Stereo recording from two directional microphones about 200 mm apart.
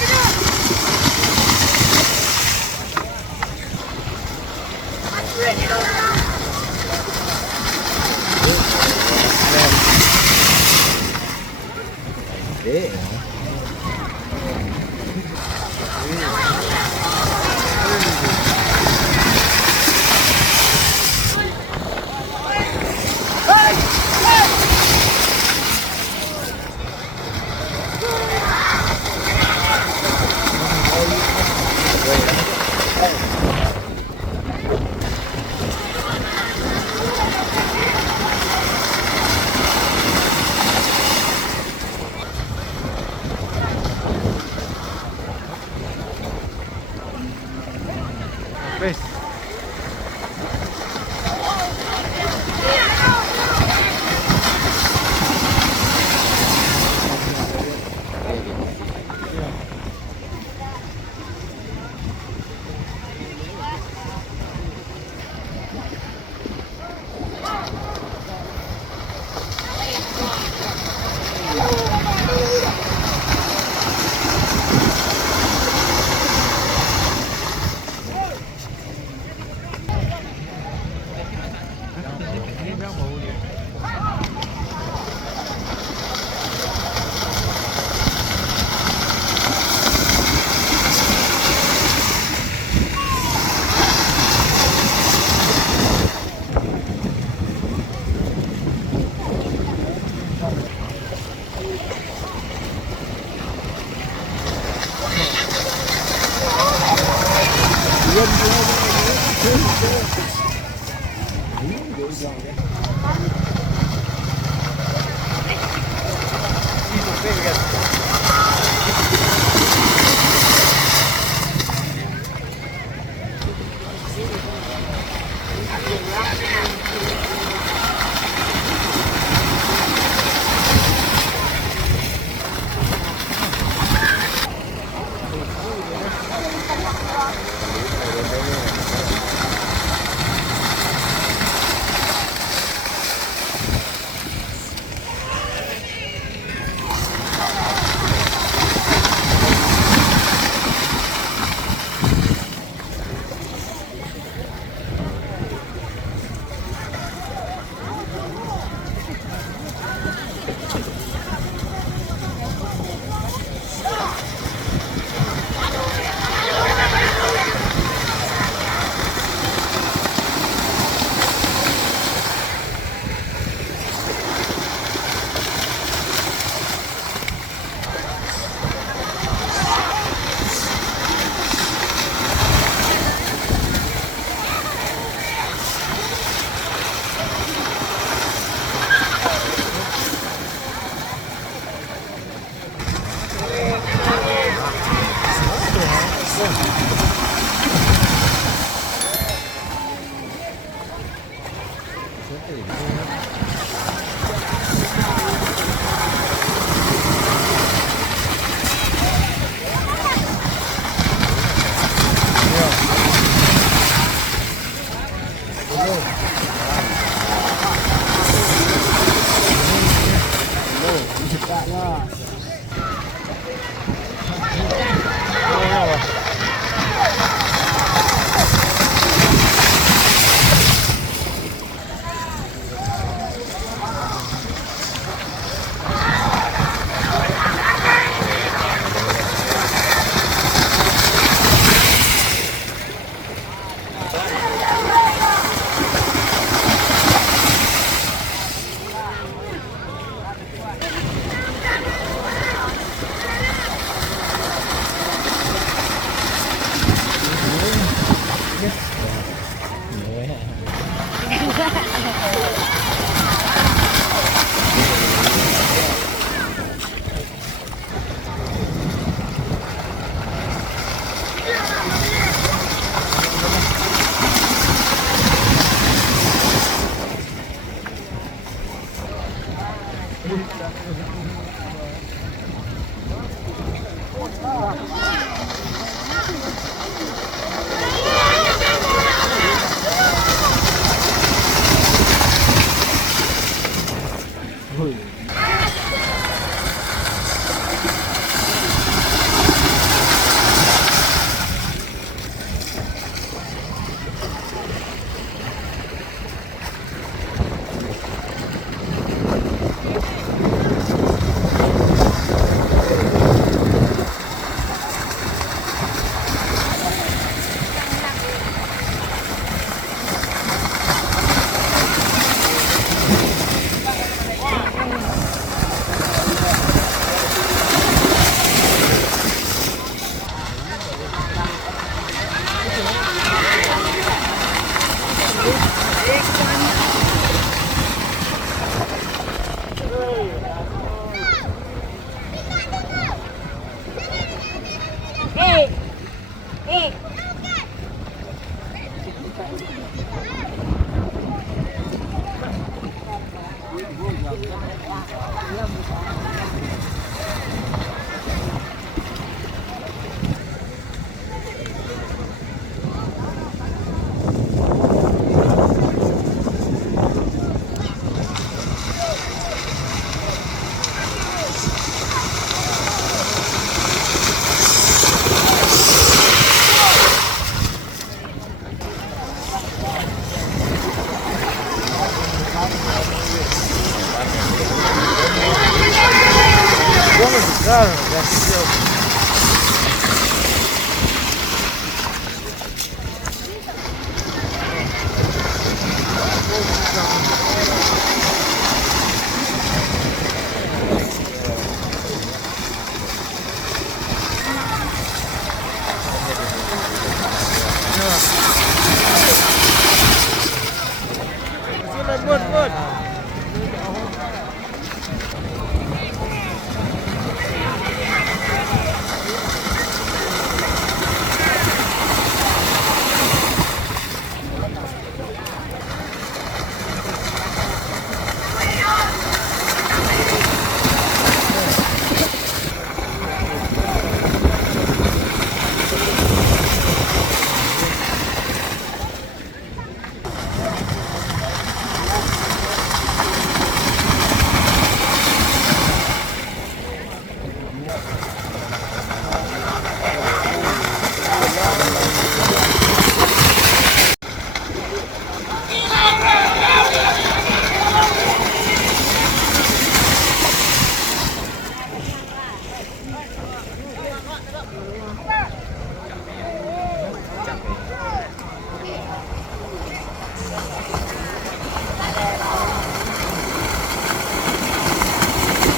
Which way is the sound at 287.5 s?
Centre (ahead or behind).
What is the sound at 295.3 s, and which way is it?
Vehicle, 10° right (ahead or behind).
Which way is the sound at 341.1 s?
55° left (ahead or behind).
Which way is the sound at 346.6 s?
15° right (ahead or behind).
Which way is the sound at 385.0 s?
Centre (ahead or behind).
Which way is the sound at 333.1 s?
Centre (ahead or behind).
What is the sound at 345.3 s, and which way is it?
Boat, 15° right (ahead or behind).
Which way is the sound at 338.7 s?
5° right (ahead or behind).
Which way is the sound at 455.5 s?
25° right (ahead or behind).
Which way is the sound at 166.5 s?
Centre (ahead or behind).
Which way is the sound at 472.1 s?
20° right (ahead or behind).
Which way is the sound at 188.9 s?
Centre (ahead or behind).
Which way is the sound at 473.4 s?
10° right (ahead or behind).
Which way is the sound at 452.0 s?
5° right (ahead or behind).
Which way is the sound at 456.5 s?
20° right (ahead or behind).